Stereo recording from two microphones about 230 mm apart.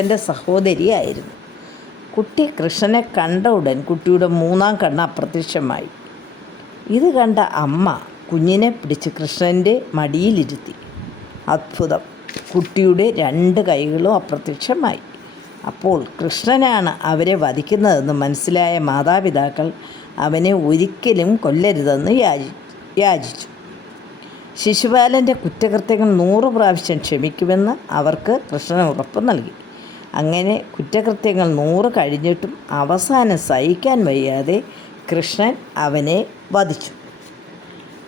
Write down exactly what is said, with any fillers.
എൻ്റെ സഹോദരിയായിരുന്നു. കുട്ടി കൃഷ്ണനെ കണ്ട ഉടൻ കുട്ടിയുടെ മൂന്നാം കണ്ണ് അപ്രത്യക്ഷമായി. ഇത് കണ്ട അമ്മ കുഞ്ഞിനെ പിടിച്ച് കൃഷ്ണൻ്റെ മടിയിലിരുത്തി. അത്ഭുതം, കുട്ടിയുടെ രണ്ട് കൈകളും അപ്രത്യക്ഷമായി. അപ്പോൾ കൃഷ്ണനാണ് അവരെ വധിക്കുന്നതെന്ന് മനസ്സിലായ മാതാപിതാക്കൾ അവനെ ഒരിക്കലും കൊല്ലരുതെന്ന് യാചി യാചിച്ചു ശിശുപാലൻ്റെ കുറ്റകൃത്യങ്ങൾ നൂറ് പ്രാവശ്യം ക്ഷമിക്കുമെന്ന് അവർക്ക് കൃഷ്ണൻ ഉറപ്പ് നൽകി. അങ്ങനെ കുറ്റകൃത്യങ്ങൾ നൂറ് കഴിഞ്ഞിട്ടും അവസാനം സഹിക്കാൻ വയ്യാതെ കൃഷ്ണൻ അവനെ വധിച്ചു.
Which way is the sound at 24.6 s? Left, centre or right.
Centre.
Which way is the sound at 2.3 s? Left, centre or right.
Centre.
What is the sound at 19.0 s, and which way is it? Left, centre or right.
A woman's voice, centre.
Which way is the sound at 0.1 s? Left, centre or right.
Left.